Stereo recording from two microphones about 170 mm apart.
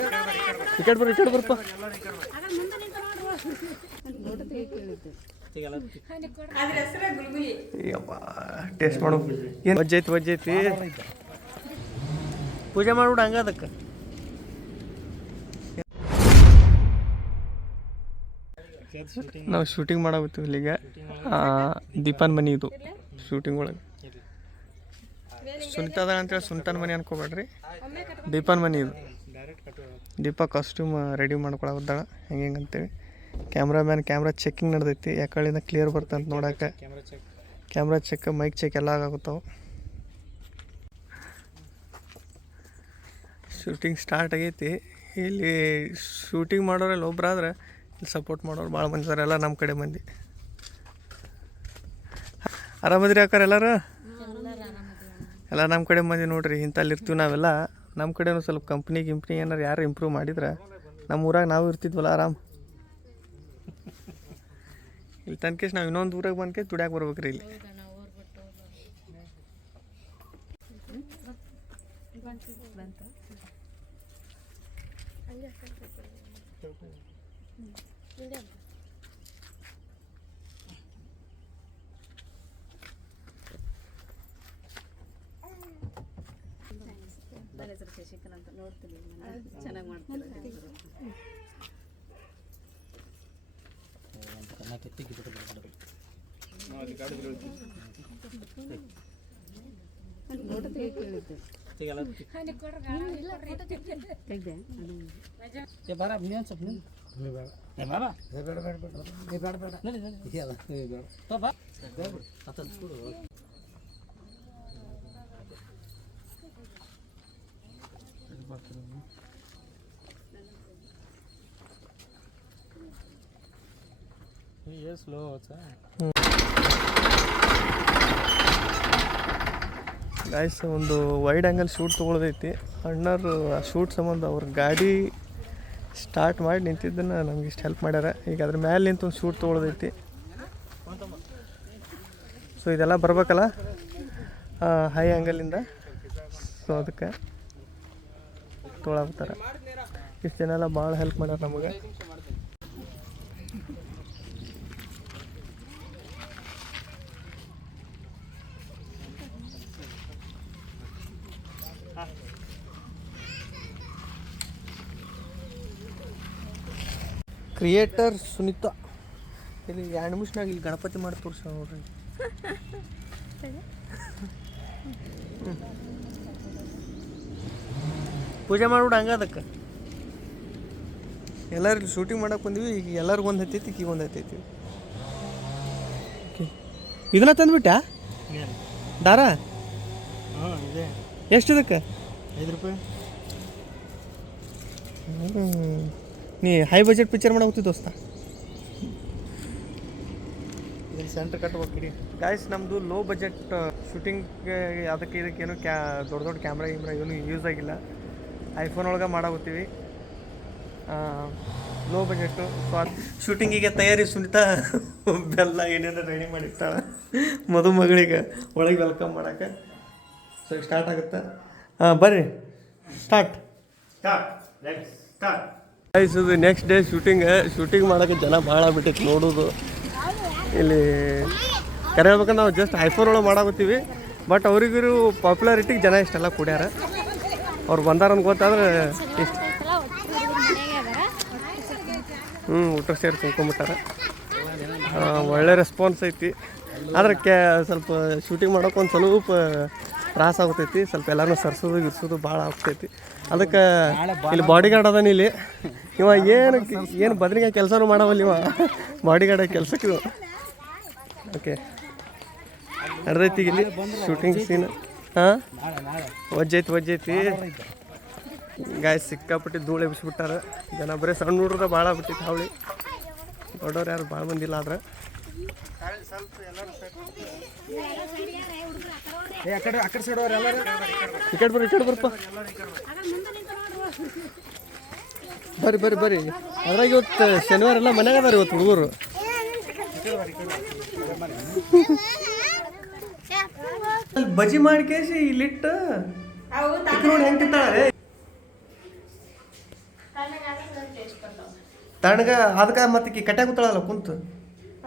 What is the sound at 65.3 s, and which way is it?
A man's voice, 5° right (ahead or behind).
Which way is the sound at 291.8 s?
60° left (ahead or behind).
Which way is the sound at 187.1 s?
40° right (ahead or behind).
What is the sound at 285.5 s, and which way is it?
Speech, 25° left (ahead or behind).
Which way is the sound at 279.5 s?
55° left (ahead or behind).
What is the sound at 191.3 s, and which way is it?
Speech, 40° right (ahead or behind).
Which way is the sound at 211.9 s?
15° right (ahead or behind).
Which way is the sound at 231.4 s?
40° right (ahead or behind).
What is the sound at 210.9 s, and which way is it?
Speech, 20° right (ahead or behind).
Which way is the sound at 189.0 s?
35° right (ahead or behind).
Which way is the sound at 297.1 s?
Centre (ahead or behind).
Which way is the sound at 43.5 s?
10° right (ahead or behind).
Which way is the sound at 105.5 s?
65° right (ahead or behind).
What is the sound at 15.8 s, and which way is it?
Whoosh, centre (ahead or behind).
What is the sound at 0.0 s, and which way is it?
Run, 50° left (ahead or behind).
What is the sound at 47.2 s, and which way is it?
A man's voice, 10° right (ahead or behind).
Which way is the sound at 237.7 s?
10° right (ahead or behind).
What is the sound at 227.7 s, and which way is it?
Speech, 20° right (ahead or behind).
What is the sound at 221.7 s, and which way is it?
A man's voice, 10° left (ahead or behind).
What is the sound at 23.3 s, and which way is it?
Speech, 20° right (ahead or behind).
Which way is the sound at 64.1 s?
5° right (ahead or behind).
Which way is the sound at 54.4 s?
25° right (ahead or behind).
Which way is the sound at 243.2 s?
55° right (ahead or behind).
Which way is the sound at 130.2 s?
10° right (ahead or behind).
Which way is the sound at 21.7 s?
35° right (ahead or behind).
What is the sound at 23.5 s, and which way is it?
Speech, 25° right (ahead or behind).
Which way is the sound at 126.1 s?
10° right (ahead or behind).